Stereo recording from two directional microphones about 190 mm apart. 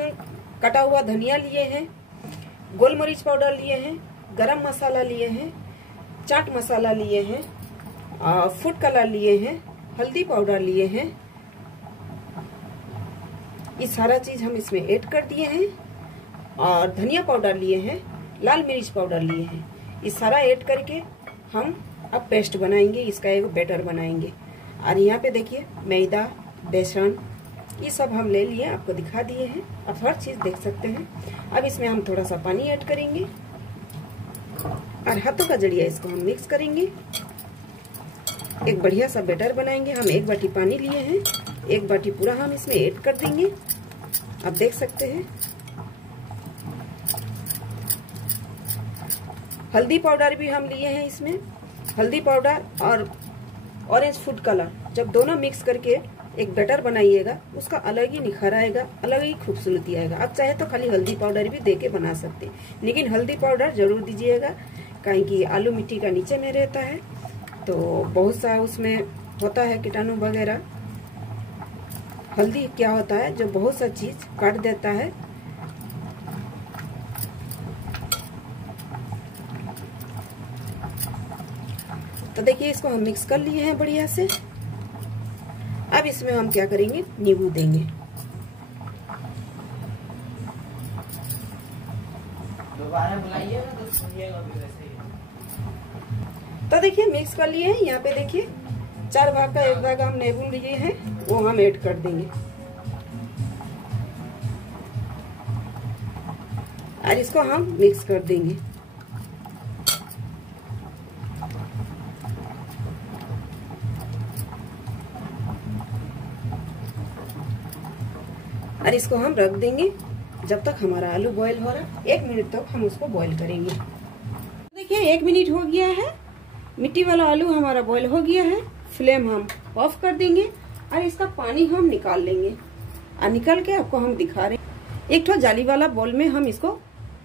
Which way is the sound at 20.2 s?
45° left (ahead or behind).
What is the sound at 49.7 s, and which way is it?
Speech, 45° left (ahead or behind).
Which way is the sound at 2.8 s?
40° left (ahead or behind).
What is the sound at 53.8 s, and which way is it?
Speech, 35° left (ahead or behind).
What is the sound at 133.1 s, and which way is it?
A woman's voice, 45° right (ahead or behind).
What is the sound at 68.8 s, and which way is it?
Speech, 50° left (ahead or behind).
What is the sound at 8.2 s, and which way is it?
A woman's voice, 45° left (ahead or behind).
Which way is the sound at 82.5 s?
50° left (ahead or behind).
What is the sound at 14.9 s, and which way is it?
A woman's voice, 50° left (ahead or behind).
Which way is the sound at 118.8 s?
45° left (ahead or behind).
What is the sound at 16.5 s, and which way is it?
A woman's voice, 45° left (ahead or behind).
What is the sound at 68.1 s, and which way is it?
Speech, 50° left (ahead or behind).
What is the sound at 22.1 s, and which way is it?
A woman's voice, 50° left (ahead or behind).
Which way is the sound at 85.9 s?
55° left (ahead or behind).